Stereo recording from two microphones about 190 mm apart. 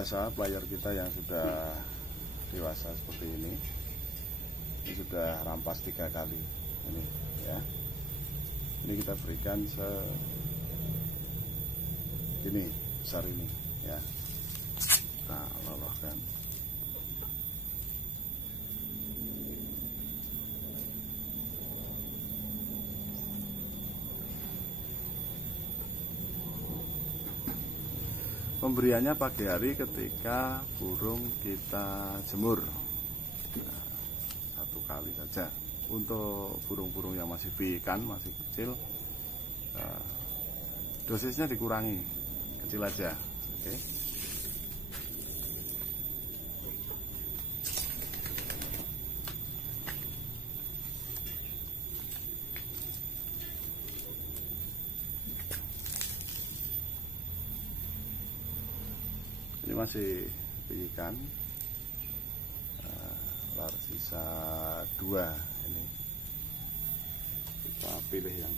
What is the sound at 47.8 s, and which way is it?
Typewriter, 60° right (ahead or behind).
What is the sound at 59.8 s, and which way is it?
Speech, 10° left (ahead or behind).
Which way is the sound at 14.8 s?
10° left (ahead or behind).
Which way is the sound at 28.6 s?
10° left (ahead or behind).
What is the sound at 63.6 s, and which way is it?
Speech, 20° left (ahead or behind).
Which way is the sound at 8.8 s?
25° left (ahead or behind).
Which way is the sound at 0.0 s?
20° left (ahead or behind).